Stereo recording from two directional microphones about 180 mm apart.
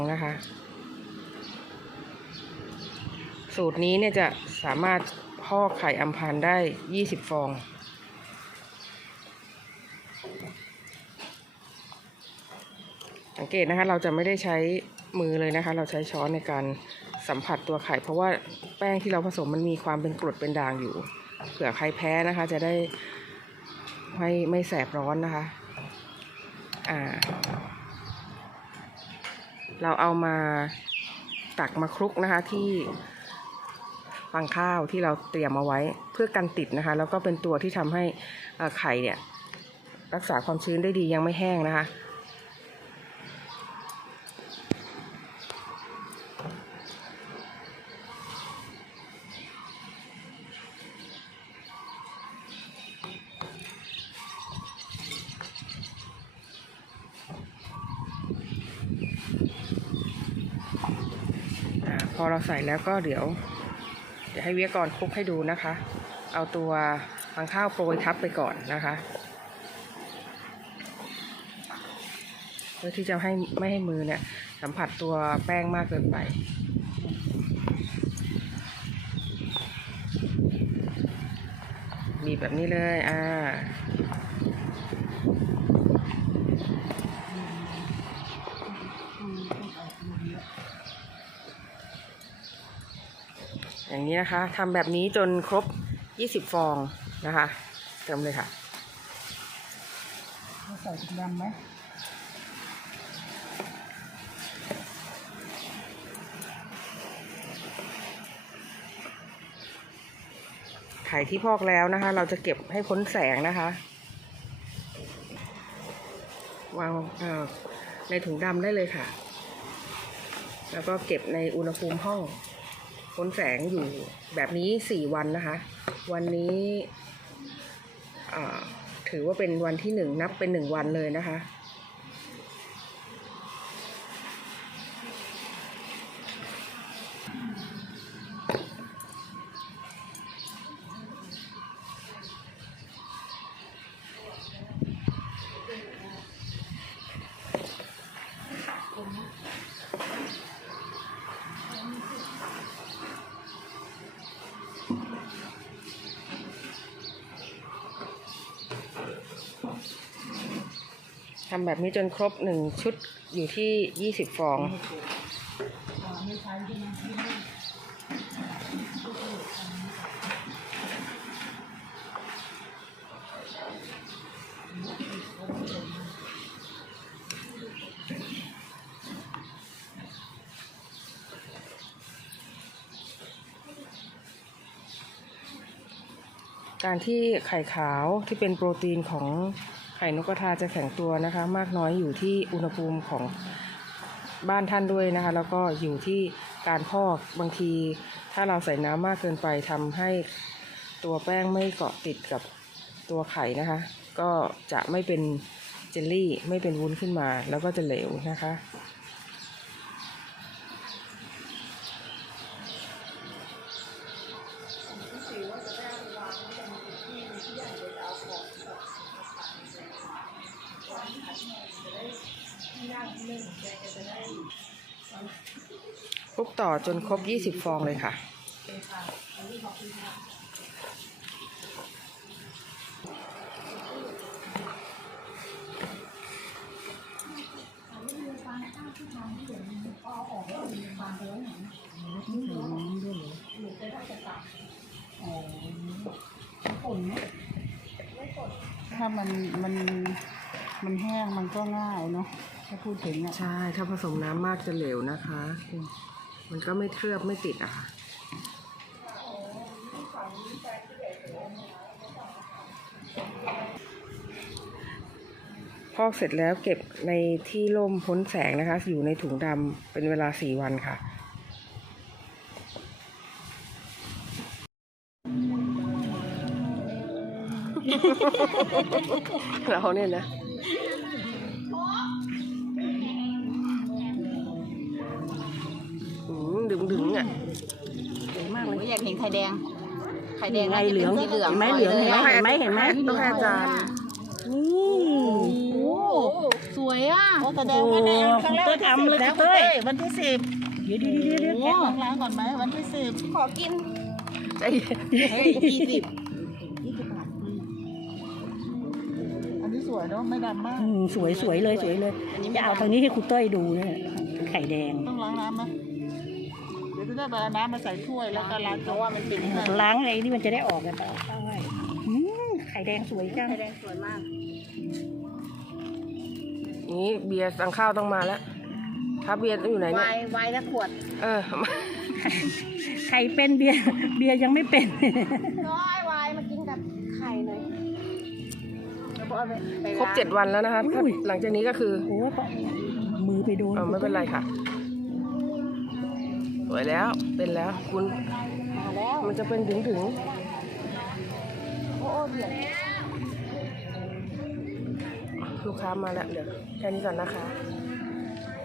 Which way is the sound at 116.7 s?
5° right (ahead or behind).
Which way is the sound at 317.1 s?
5° right (ahead or behind).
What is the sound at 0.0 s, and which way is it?
Speech, centre (ahead or behind).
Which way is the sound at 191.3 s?
30° left (ahead or behind).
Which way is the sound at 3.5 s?
5° left (ahead or behind).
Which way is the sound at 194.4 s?
30° left (ahead or behind).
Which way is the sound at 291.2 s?
20° right (ahead or behind).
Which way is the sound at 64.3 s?
Centre (ahead or behind).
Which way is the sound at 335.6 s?
20° right (ahead or behind).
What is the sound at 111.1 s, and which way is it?
Speech, 15° left (ahead or behind).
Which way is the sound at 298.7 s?
35° left (ahead or behind).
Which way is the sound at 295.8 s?
25° right (ahead or behind).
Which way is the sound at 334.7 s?
55° left (ahead or behind).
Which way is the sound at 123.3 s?
Centre (ahead or behind).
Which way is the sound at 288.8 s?
20° right (ahead or behind).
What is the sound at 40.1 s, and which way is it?
Speech, 20° left (ahead or behind).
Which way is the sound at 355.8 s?
10° left (ahead or behind).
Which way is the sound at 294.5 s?
20° left (ahead or behind).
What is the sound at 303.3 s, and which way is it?
Speech, 30° right (ahead or behind).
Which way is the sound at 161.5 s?
5° right (ahead or behind).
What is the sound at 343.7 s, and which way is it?
Speech, 5° left (ahead or behind).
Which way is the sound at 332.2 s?
60° left (ahead or behind).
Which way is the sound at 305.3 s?
35° left (ahead or behind).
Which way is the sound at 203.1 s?
25° left (ahead or behind).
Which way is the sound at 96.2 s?
15° left (ahead or behind).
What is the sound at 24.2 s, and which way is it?
Speech, centre (ahead or behind).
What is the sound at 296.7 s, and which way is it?
Speech, 25° right (ahead or behind).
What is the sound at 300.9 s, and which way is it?
Speech, 45° left (ahead or behind).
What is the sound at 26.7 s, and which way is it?
Speech, 5° left (ahead or behind).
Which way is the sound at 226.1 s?
Centre (ahead or behind).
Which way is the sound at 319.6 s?
35° left (ahead or behind).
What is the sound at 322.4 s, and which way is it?
Speech, 55° left (ahead or behind).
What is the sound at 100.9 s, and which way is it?
Speech, 5° left (ahead or behind).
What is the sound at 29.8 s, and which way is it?
Speech, centre (ahead or behind).